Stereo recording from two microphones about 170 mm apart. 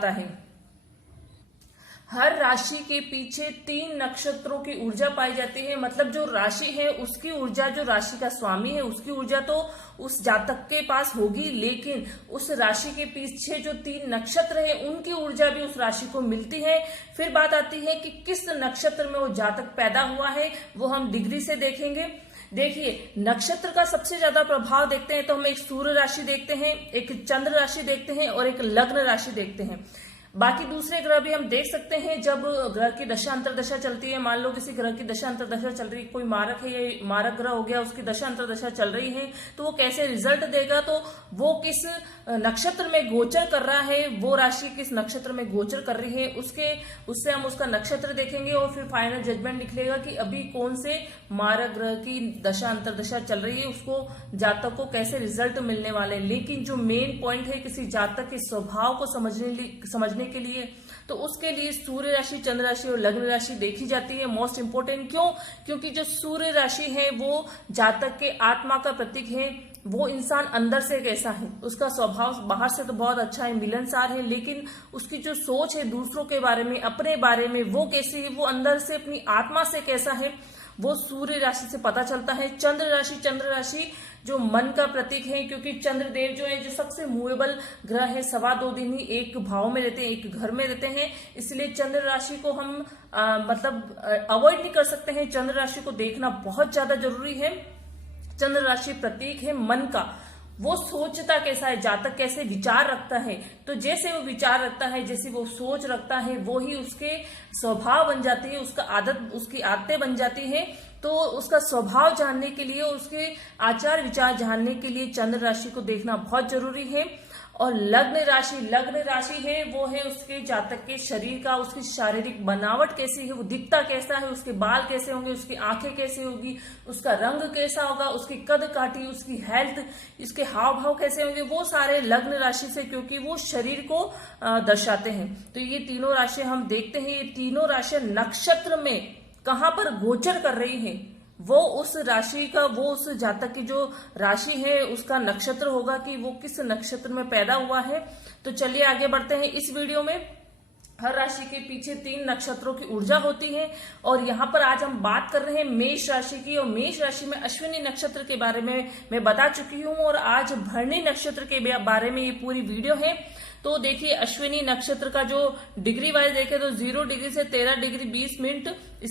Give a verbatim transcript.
है। हर राशि के पीछे तीन नक्षत्रों की ऊर्जा पाई जाती है, मतलब जो राशि है उसकी ऊर्जा, जो राशि का स्वामी है उसकी ऊर्जा तो उस जातक के पास होगी, लेकिन उस राशि के पीछे जो तीन नक्षत्र है उनकी ऊर्जा भी उस राशि को मिलती है। फिर बात आती है कि किस नक्षत्र में वो जातक पैदा हुआ है, वो हम डिग्री से देखेंगे। देखिए, नक्षत्र का सबसे ज्यादा प्रभाव देखते हैं तो हम एक सूर्य राशि देखते हैं, एक चंद्र राशि देखते हैं और एक लग्न राशि देखते हैं। बाकी दूसरे ग्रह भी हम देख सकते हैं जब ग्रह की दशा अंतरदशा चलती है। मान लो किसी ग्रह की दशा अंतरदशा चल रही है, कोई मारक है या मारक ग्रह हो गया, उसकी दशा अंतरदशा चल रही है, तो वो कैसे रिजल्ट देगा, तो वो किस नक्षत्र में गोचर कर रहा है, वो राशि किस नक्षत्र में गोचर कर रही है, उसके उससे हम उसका नक्षत्र देखेंगे और फिर फाइनल जजमेंट निकलेगा कि अभी कौन से मारक ग्रह की दशा अंतरदशा चल रही है, उसको जातक को कैसे रिजल्ट मिलने वाले। लेकिन जो मेन पॉइंट है किसी जातक के स्वभाव को समझने समझने के लिए, तो उसके लिए सूर्य राशि, चंद्र राशि और लग्न राशि देखी जाती है। मोस्ट इंपोर्टेंट क्यों? क्योंकि जो सूर्य राशि है वो जातक के आत्मा का प्रतीक है। वो इंसान अंदर से कैसा है, उसका स्वभाव बाहर से तो बहुत अच्छा है, मिलनसार है, लेकिन उसकी जो सोच है दूसरों के बारे में, अपने बारे में, वो कैसी है, वो अंदर से अपनी आत्मा से कैसा है, वो सूर्य राशि से पता चलता है। चंद्र राशि, चंद्र राशि जो मन का प्रतीक है, क्योंकि चंद्रदेव जो है जो सबसे मूवेबल ग्रह है, सवा दो दिन ही एक भाव में रहते हैं, एक घर में रहते हैं, इसलिए चंद्र राशि को हम आ, मतलब अवॉइड नहीं कर सकते हैं। चंद्र राशि को देखना बहुत ज्यादा जरूरी है। चंद्र राशि प्रतीक है मन का। वो सोचता कैसा है, जातक कैसे विचार रखता है, तो जैसे वो विचार रखता है, जैसे वो सोच रखता है, वो ही उसके स्वभाव बन जाती है, उसका आदत, उसकी आदतें बन जाती है। तो उसका स्वभाव जानने के लिए, उसके आचार विचार जानने के लिए चंद्र राशि को देखना बहुत जरूरी है। और लग्न राशि, लग्न राशि है वो है उसके जातक के शरीर का, उसकी शारीरिक बनावट कैसी है, वो दिखता कैसा है, उसके बाल कैसे होंगे, उसकी आंखें कैसी होगी, उसका रंग कैसा होगा, उसकी कद काठी, उसकी हेल्थ, इसके हाव भाव कैसे होंगे, वो सारे लग्न राशि से, क्योंकि वो शरीर को दर्शाते हैं। तो ये तीनों राशियां हम देखते हैं। ये तीनों राशियां नक्षत्र में कहां पर गोचर कर रही हैं, वो उस राशि का, वो उस जातक की जो राशि है उसका नक्षत्र होगा कि वो किस नक्षत्र में पैदा हुआ है। तो चलिए आगे बढ़ते हैं। इस वीडियो में हर राशि के पीछे तीन नक्षत्रों की ऊर्जा होती है और यहाँ पर आज हम बात कर रहे हैं मेष राशि की। और मेष राशि में अश्विनी नक्षत्र के बारे में मैं बता चुकी हूँ और आज भरणी नक्षत्र के बारे में ये पूरी वीडियो है। तो देखिए, अश्विनी नक्षत्र का जो डिग्री वाइज देखे तो जीरो डिग्री से तेरह डिग्री बीस मिनट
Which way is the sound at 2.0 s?
20° right (ahead or behind).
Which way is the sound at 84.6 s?
15° right (ahead or behind).